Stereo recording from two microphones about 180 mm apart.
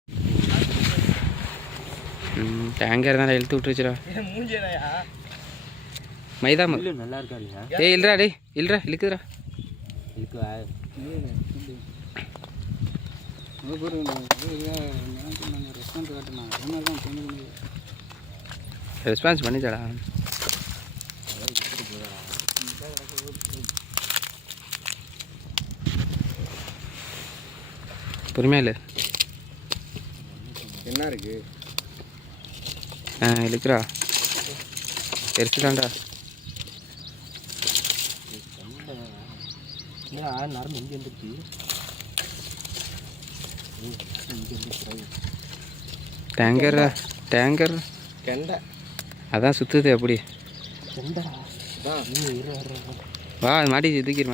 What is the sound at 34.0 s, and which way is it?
Coin, 55° right (ahead or behind).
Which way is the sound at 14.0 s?
20° left (ahead or behind).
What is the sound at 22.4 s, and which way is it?
Crumpling, 20° right (ahead or behind).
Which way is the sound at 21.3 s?
30° right (ahead or behind).